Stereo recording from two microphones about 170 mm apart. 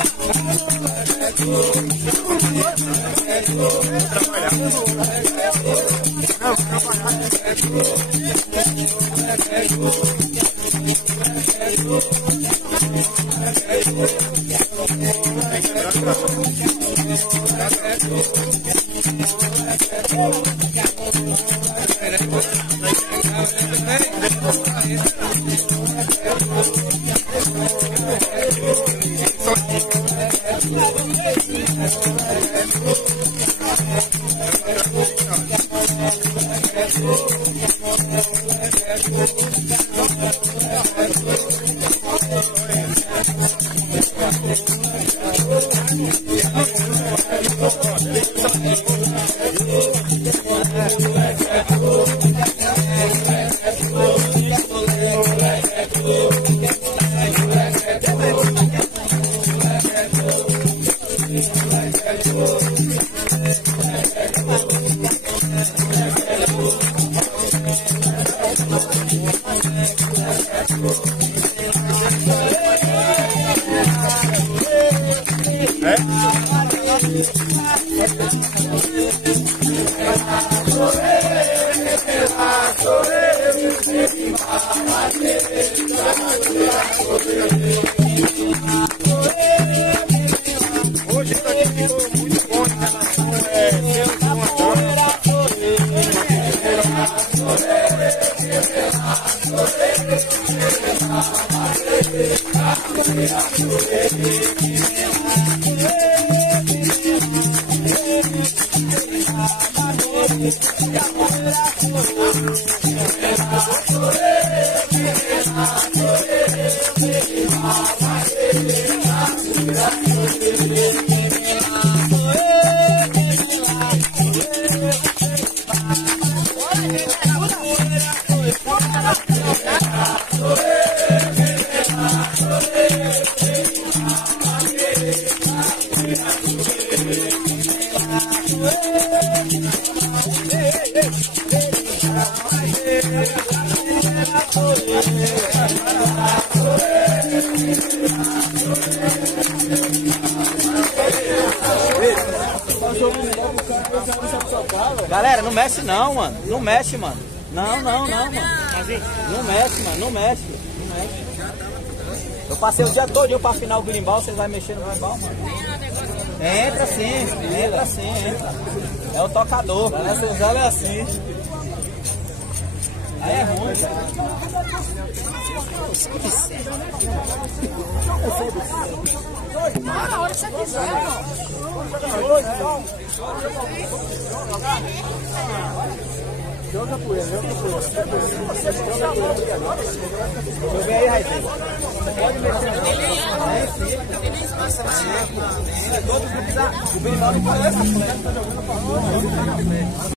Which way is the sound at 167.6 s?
45° left (ahead or behind).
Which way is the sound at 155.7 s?
Centre (ahead or behind).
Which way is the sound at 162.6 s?
25° left (ahead or behind).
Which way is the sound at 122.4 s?
30° left (ahead or behind).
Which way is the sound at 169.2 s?
35° left (ahead or behind).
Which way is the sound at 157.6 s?
15° left (ahead or behind).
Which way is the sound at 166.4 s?
60° left (ahead or behind).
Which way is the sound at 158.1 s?
90° left.